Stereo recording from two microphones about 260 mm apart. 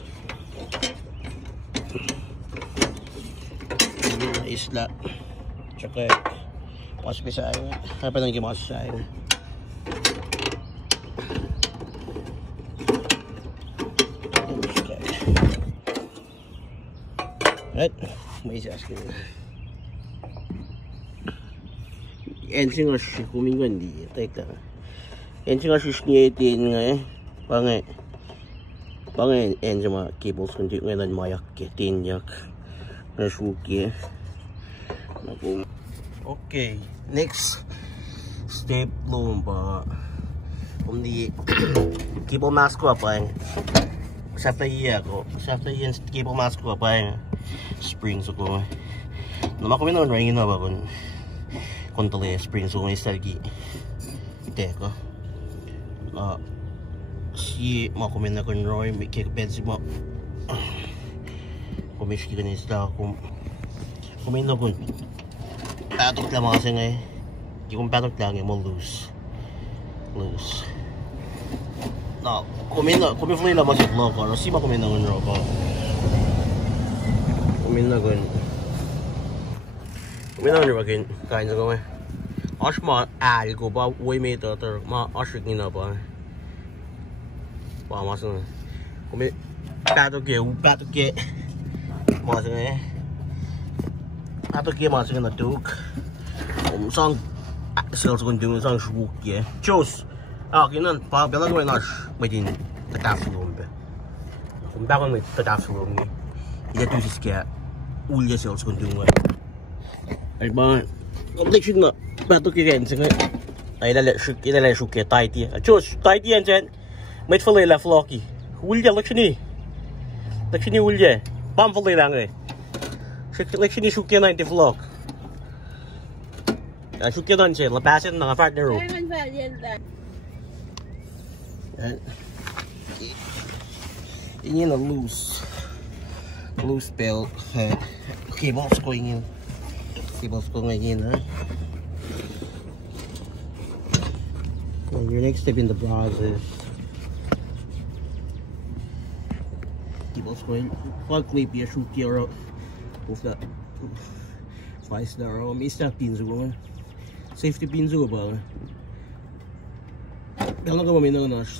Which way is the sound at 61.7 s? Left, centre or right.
Centre.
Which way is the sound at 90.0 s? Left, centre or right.
Centre.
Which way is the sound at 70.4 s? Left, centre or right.
Centre.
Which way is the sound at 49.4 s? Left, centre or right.
Centre.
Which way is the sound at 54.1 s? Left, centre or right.
Centre.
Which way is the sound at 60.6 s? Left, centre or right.
Centre.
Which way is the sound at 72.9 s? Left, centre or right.
Centre.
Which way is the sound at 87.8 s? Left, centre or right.
Centre.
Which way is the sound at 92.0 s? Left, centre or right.
Centre.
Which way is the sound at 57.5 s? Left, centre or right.
Centre.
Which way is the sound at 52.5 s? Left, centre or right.
Centre.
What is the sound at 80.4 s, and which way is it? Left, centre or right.
Speech, centre.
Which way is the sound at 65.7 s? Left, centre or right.
Centre.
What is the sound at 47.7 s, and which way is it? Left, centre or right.
Speech, left.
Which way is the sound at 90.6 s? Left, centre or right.
Right.